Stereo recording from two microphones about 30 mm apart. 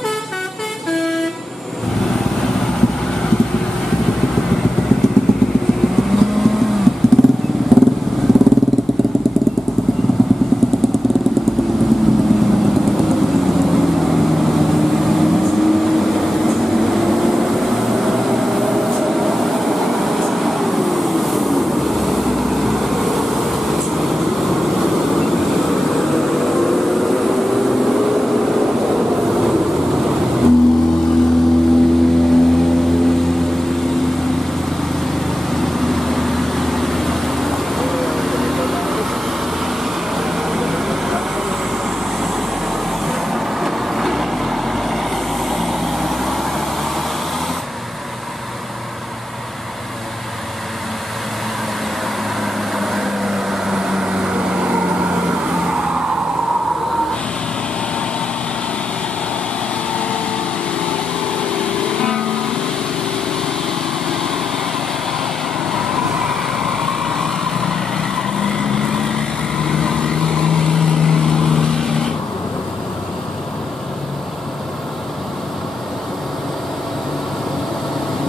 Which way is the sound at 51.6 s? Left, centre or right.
Centre.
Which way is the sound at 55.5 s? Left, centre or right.
Right.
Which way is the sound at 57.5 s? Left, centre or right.
Left.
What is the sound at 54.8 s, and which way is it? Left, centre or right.
Vehicle, right.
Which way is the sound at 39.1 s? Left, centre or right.
Centre.